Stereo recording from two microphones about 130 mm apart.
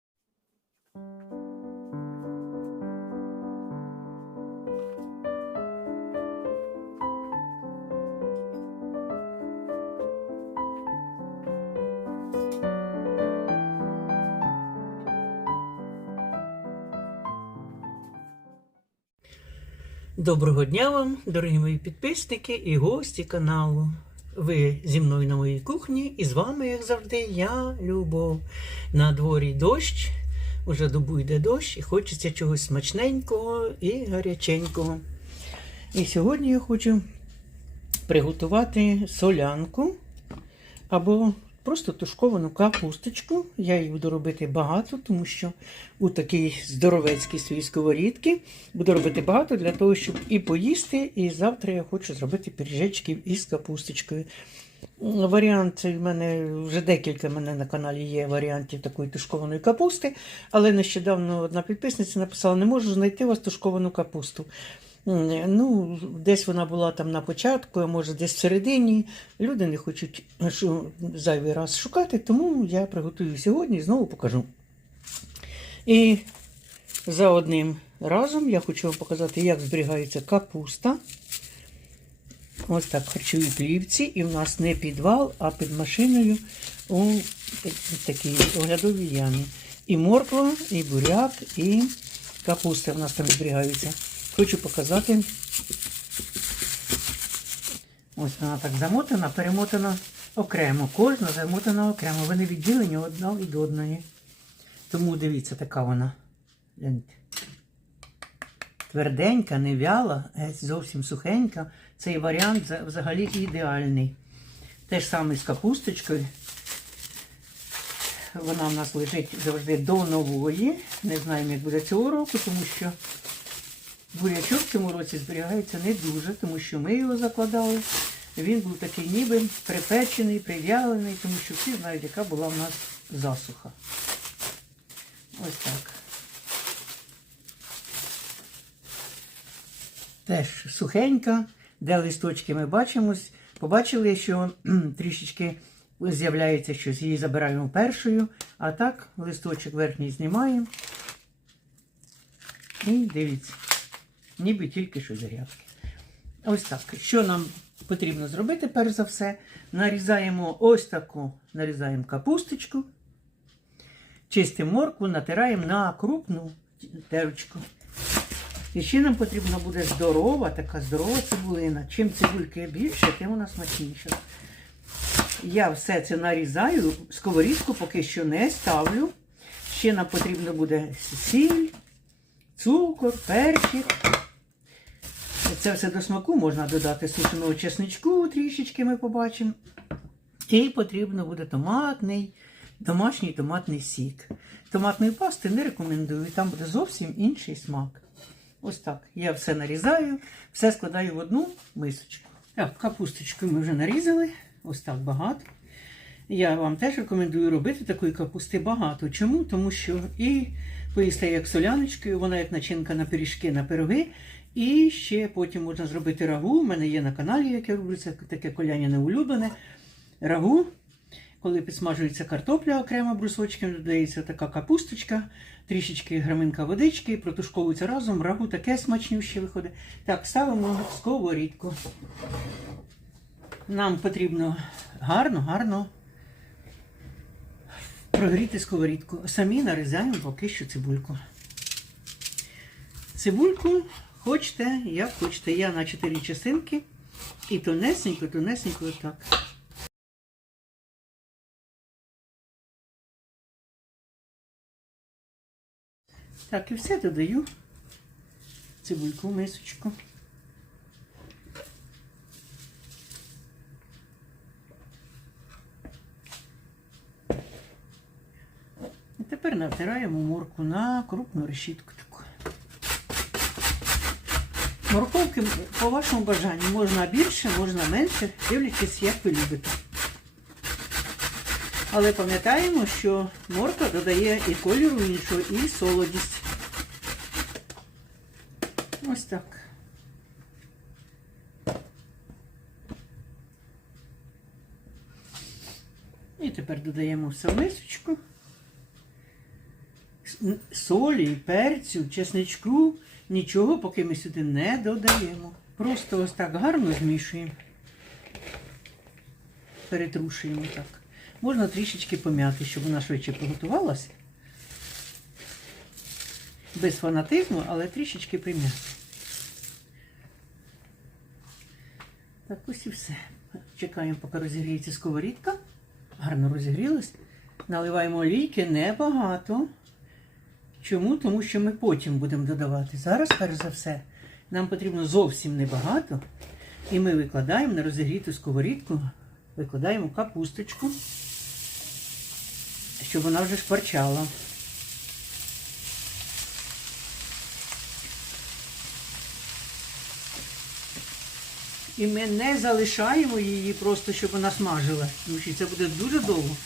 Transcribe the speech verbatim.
Доброго дня вам, дорогі мої підписники і гості каналу. Ви зі мною на моїй кухні і з вами, як завжди, я, Любов. На дворі дощ, уже добу йде дощ і хочеться чогось смачненького і гаряченького. І сьогодні я хочу приготувати солянку або просто тушковану капусточку. Я її буду робити багато, тому що у такій здоровецькій своїй сковорідці буду робити багато для того, щоб і поїсти, і завтра я хочу зробити пиріжечків із капусточкою. Варіант, в мене вже декілька в мене на каналі є варіантів такої тушкованої капусти, але нещодавно одна підписниця написала: не можу знайти у вас тушковану капусту. Ну, десь вона була там на початку, а може десь всередині. Люди не хочуть зайвий раз шукати, тому я приготую сьогодні і знову покажу. І за одним разом я хочу вам показати, як зберігається капуста. Ось так, в харчовій плівці. І в нас не підвал, а під машиною у такій оглядовій ямі. І морква, і буряк, і капуста в нас там зберігаються. Хочу показати. Ось вона так замотана, перемотана окремо. Кожна замотана окремо. Вони відділені одна від одної. Тому дивіться, така вона. Тверденька, не вяла, зовсім сухенька. Цей варіант взагалі ідеальний. Те ж саме з капусточкою. Вона в нас лежить завжди до нової. Не знаємо, як буде цього року, тому що бурячок в цьому році зберігається не дуже, тому що ми його закладали. Він був такий ніби припечений, прив'ялений, тому що всі знають, яка була в нас засуха. Ось так. Теж сухенька, де листочки ми бачимо. Побачили, що трішечки з'являється щось, її забираємо першою, а так листочок верхній знімаємо. І дивіться. Ніби тільки що зарядки. Ось так. Що нам потрібно зробити, перш за все? Нарізаємо ось таку, нарізаємо капусточку, чистимо моркву, натираємо на крупну терочку. І ще нам потрібна буде здорова, така здорова цибулина. Чим цибульки більше, тим вона смачніша. Я все це нарізаю, сковорідку поки що не ставлю. Ще нам потрібно буде сіль, цукор, перчик. Це все до смаку можна додати сушеного чесничку, трішечки ми побачимо. І потрібно буде томатний, домашній томатний сік. Томатної пасти не рекомендую, там буде зовсім інший смак. Ось так. Я все нарізаю, все складаю в одну мисочку. Так, капусточку ми вже нарізали, ось так багато. Я вам теж рекомендую робити такої капусти багато. Чому? Тому що і поїсти як соляночкою, вона як начинка на пиріжки, на пироги. І ще потім можна зробити рагу. У мене є на каналі, як я роблю, це таке коляняне улюблене. Рагу, коли підсмажується картопля окремо брусочком, додається така капусточка, трішечки граминка водички, протушковується разом, рагу таке смачніше виходить. Так, ставимо в сковорідку. Нам потрібно гарно-гарно прогріти сковорідку. Самі нарізаємо поки що цибульку. Цибульку хочете, як хочете. Я на чотири частинки і тонесенько, тонесенько отак. Так, і все додаю цибульку в мисочку. І тепер натираємо моркву на крупну решітку таку. Морковки по вашому бажанню можна більше, можна менше, дивлячись, як ви любите. Але пам'ятаємо, що морква додає і кольору іншого, і солодість. Ось так. І тепер додаємо все в мисочку. Солі, перцю, чесничку. Нічого поки ми сюди не додаємо. Просто ось так гарно змішуємо. Перетрушуємо так. Можна трішечки пом'яти, щоб вона швидше приготувалася. Без фанатизму, але трішечки прим'яти. Так, ось і все. Чекаємо, поки розігріється сковорідка. Гарно розігрілась. Наливаємо олійки небагато. Чому? Тому що ми потім будемо додавати. Зараз, перш за все, нам потрібно зовсім небагато. І ми викладаємо на розігріту сковорідку, викладаємо капусточку, щоб вона вже шкварчала. І ми не залишаємо її просто, щоб вона смажила, тому що це буде дуже довго.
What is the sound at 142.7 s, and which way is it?
Speech, 20° right (ahead or behind).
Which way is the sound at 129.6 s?
10° right (ahead or behind).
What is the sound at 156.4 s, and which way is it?
Speech, 15° right (ahead or behind).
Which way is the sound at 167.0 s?
15° right (ahead or behind).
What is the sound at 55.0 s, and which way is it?
Speech, 10° right (ahead or behind).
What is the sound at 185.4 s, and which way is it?
Speech, 15° right (ahead or behind).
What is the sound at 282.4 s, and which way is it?
Speech, 15° left (ahead or behind).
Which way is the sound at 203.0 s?
15° left (ahead or behind).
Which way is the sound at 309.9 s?
5° left (ahead or behind).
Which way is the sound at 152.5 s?
10° left (ahead or behind).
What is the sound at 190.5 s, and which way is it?
Speech, 15° right (ahead or behind).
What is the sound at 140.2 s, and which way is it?
Speech, 25° right (ahead or behind).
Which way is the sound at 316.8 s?
5° left (ahead or behind).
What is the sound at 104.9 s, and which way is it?
Speech, 30° right (ahead or behind).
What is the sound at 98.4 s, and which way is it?
Speech, 5° right (ahead or behind).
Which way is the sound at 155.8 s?
5° right (ahead or behind).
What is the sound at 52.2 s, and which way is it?
Speech, 25° right (ahead or behind).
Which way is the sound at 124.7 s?
15° right (ahead or behind).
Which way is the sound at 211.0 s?
10° left (ahead or behind).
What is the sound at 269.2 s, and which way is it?
Speech, centre (ahead or behind).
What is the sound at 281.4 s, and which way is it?
Rub, 5° left (ahead or behind).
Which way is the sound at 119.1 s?
15° right (ahead or behind).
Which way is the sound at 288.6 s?
5° left (ahead or behind).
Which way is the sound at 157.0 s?
35° right (ahead or behind).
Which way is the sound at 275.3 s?
10° left (ahead or behind).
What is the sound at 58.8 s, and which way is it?
Speech, 20° right (ahead or behind).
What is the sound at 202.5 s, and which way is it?
Speech, 5° right (ahead or behind).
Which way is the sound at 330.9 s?
10° right (ahead or behind).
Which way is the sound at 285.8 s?
15° left (ahead or behind).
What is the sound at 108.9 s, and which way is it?
Speech, 20° right (ahead or behind).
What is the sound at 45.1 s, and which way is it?
Speech, 25° right (ahead or behind).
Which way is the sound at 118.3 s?
15° right (ahead or behind).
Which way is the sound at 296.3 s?
Centre (ahead or behind).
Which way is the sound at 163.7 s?
20° right (ahead or behind).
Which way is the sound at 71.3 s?
10° right (ahead or behind).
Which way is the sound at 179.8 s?
10° right (ahead or behind).